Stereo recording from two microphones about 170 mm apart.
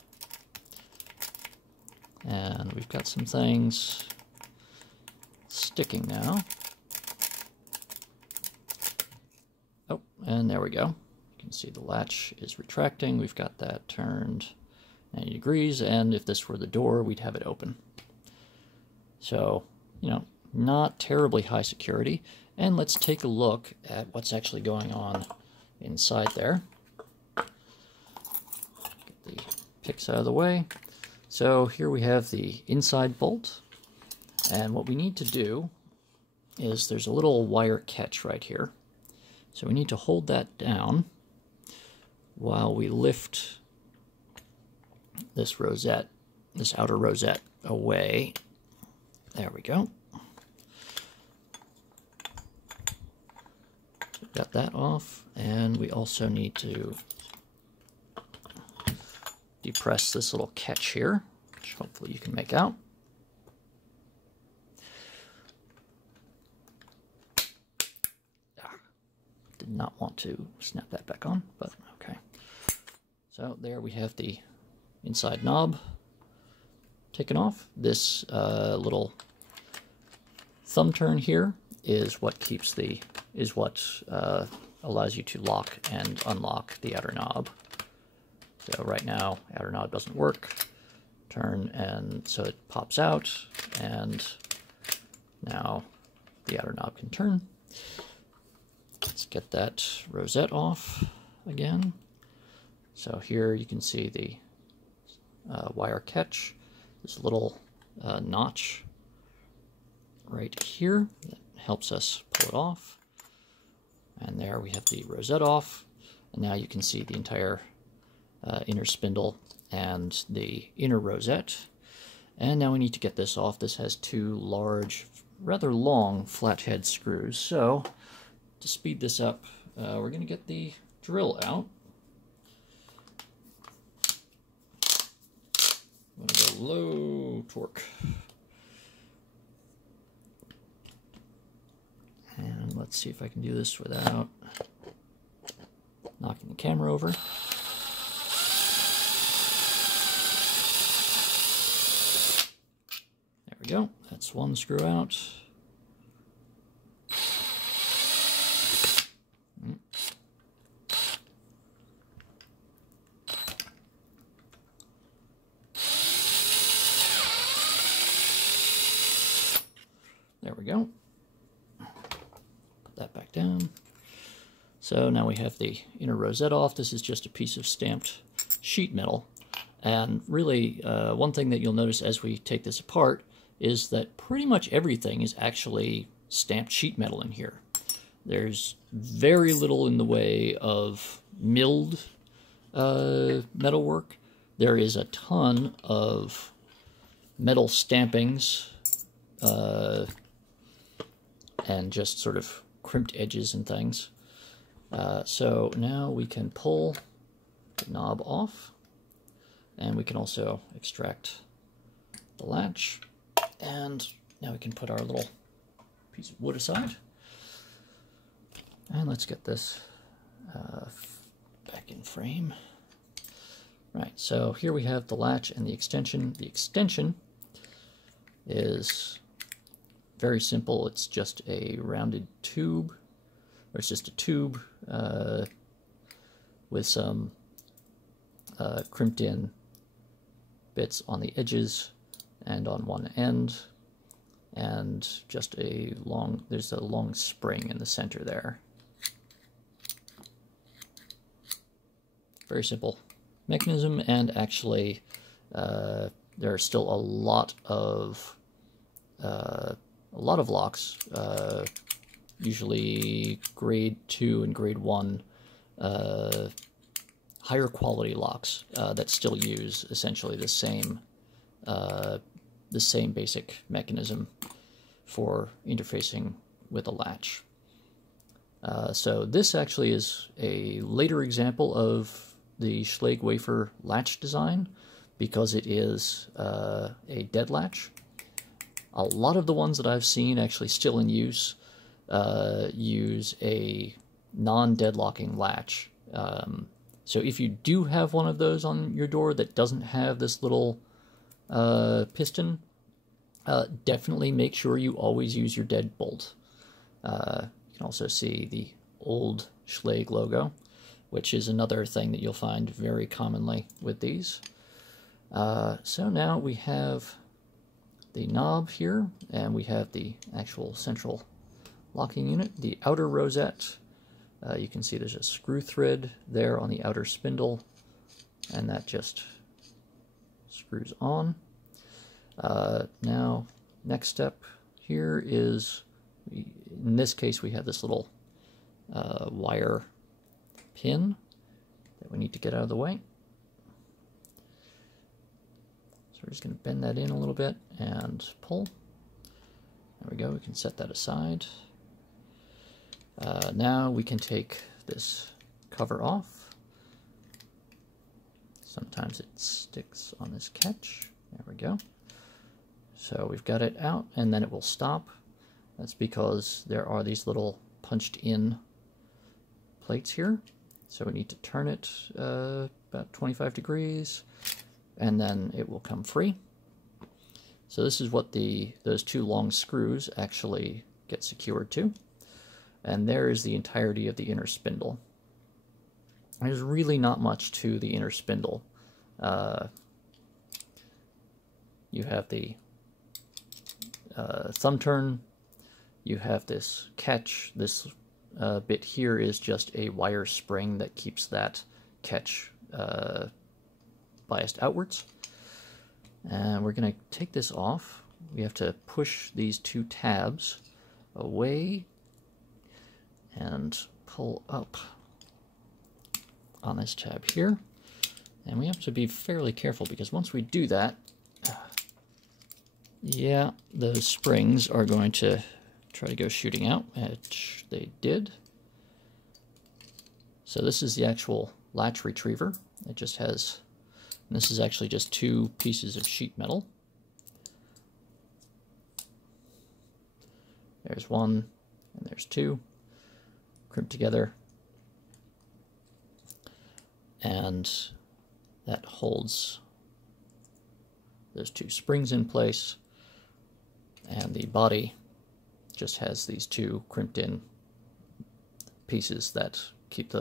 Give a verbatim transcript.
And we've got some things sticking now. Oh, and there we go. You can see the latch is retracting. We've got that turned ninety degrees, and if this were the door, we'd have it open. So, you know, not terribly high security. And let's take a look at what's actually going on inside there. Get the picks out of the way. So here we have the inside bolt, and what we need to do is there's a little wire catch right here. So we need to hold that down while we lift this rosette, this outer rosette away. There we go. So got that off, and we also need to depress this little catch here, which hopefully you can make out. Ah, did not want to snap that back on, but okay. So there we have the inside knob taken off. This uh, little thumb turn here is what keeps the, is what uh, allows you to lock and unlock the outer knob. So right now, outer knob doesn't work. Turn, and so it pops out, and now the outer knob can turn. Let's get that rosette off again. So here you can see the uh, wire catch, this little uh, notch right here that helps us pull it off. And there we have the rosette off, and now you can see the entire Uh, inner spindle and the inner rosette. And now we need to get this off. This has two large, rather long flathead screws. So to speed this up, uh, we're going to get the drill out. I'm going to go low torque. And let's see if I can do this without knocking the camera over. Go. That's one screw out. Mm. There we go. Put that back down. So now we have the inner rosette off. This is just a piece of stamped sheet metal. And really, uh, one thing that you'll notice as we take this apart is that pretty much everything is actually stamped sheet metal in here. There's very little in the way of milled uh, metalwork. There is a ton of metal stampings uh, and just sort of crimped edges and things. Uh, so now we can pull the knob off, and we can also extract the latch. And now we can put our little piece of wood aside. And let's get this uh, back in frame. Right, so here we have the latch and the extension. The extension is very simple. It's just a rounded tube where it's just a tube uh, with some uh, crimped in bits on the edges and on one end, and just a long, there's a long spring in the center there. Very simple mechanism, and actually uh, there are still a lot of uh, a lot of locks, uh, usually grade two and grade one, uh, higher quality locks uh, that still use essentially the same uh, the same basic mechanism for interfacing with a latch. Uh, so this actually is a later example of the Schlage wafer latch design, because it is uh, a dead latch. A lot of the ones that I've seen actually still in use uh, use a non-deadlocking latch. Um, so if you do have one of those on your door that doesn't have this little uh, piston, uh, definitely make sure you always use your dead bolt. Uh, you can also see the old Schlage logo, which is another thing that you'll find very commonly with these. Uh, so now we have the knob here, and we have the actual central locking unit. The outer rosette, uh, you can see there's a screw thread there on the outer spindle, and that just screws on. Uh, now, next step here is, we, in this case we have this little uh, wire pin that we need to get out of the way. So we're just going to bend that in a little bit and pull. There we go, we can set that aside. Uh, now we can take this cover off. Sometimes it sticks on this catch. There we go. So we've got it out, and then it will stop. That's because there are these little punched in plates here. So we need to turn it uh, about twenty-five degrees, and then it will come free. So this is what the those two long screws actually get secured to. And there is the entirety of the inner spindle. There's really not much to the inner spindle. Uh, you have the uh, thumb turn, you have this catch. This uh, bit here is just a wire spring that keeps that catch uh, biased outwards. And we're going to take this off. We have to push these two tabs away and pull up on this tab here. And we have to be fairly careful, because once we do that, yeah, those springs are going to try to go shooting out, which they did. So this is the actual latch retriever. It just has, this is actually just two pieces of sheet metal. There's one, and there's two, crimped together. And that holds those two springs in place, and the body just has these two crimped in pieces that keep the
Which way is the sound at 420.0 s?
25° left (ahead or behind).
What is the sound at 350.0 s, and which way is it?
Speech, 25° left (ahead or behind).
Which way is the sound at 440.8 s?
20° left (ahead or behind).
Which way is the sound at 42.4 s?
45° left (ahead or behind).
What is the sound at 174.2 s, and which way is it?
Speech, 45° left (ahead or behind).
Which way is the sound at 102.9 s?
20° left (ahead or behind).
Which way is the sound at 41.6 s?
40° left (ahead or behind).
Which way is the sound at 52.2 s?
5° left (ahead or behind).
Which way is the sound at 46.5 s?
35° left (ahead or behind).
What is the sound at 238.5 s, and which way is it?
Speech, 20° left (ahead or behind).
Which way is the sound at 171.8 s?
15° right (ahead or behind).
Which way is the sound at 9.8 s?
30° left (ahead or behind).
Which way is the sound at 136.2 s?
35° left (ahead or behind).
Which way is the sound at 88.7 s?
10° left (ahead or behind).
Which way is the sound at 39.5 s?
40° left (ahead or behind).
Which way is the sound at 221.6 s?
30° left (ahead or behind).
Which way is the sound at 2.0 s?
30° left (ahead or behind).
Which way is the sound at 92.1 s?
15° left (ahead or behind).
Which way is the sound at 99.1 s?
30° left (ahead or behind).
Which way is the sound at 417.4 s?
30° left (ahead or behind).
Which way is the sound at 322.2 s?
20° left (ahead or behind).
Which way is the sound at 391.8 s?
15° left (ahead or behind).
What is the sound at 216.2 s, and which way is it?
Speech, 70° left (ahead or behind).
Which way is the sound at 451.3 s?
20° left (ahead or behind).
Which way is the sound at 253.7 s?
35° left (ahead or behind).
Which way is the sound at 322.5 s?
20° left (ahead or behind).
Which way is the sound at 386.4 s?
15° left (ahead or behind).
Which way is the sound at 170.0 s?
30° left (ahead or behind).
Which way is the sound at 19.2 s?
30° left (ahead or behind).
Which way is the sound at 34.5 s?
20° left (ahead or behind).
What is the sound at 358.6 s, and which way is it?
Speech, 15° left (ahead or behind).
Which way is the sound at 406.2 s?
15° left (ahead or behind).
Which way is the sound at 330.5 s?
15° left (ahead or behind).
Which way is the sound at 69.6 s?
10° left (ahead or behind).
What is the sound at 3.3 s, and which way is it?
Speech, 30° left (ahead or behind).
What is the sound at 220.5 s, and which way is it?
Dog, 15° left (ahead or behind).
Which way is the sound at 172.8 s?
40° left (ahead or behind).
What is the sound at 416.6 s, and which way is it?
Speech, 25° left (ahead or behind).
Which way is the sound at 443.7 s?
20° left (ahead or behind).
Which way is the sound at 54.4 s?
50° left (ahead or behind).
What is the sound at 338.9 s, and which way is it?
Speech, 35° left (ahead or behind).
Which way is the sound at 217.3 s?
25° left (ahead or behind).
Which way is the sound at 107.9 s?
40° left (ahead or behind).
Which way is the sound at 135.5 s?
35° left (ahead or behind).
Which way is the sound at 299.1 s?
20° left (ahead or behind).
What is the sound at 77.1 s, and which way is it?
Speech, 25° left (ahead or behind).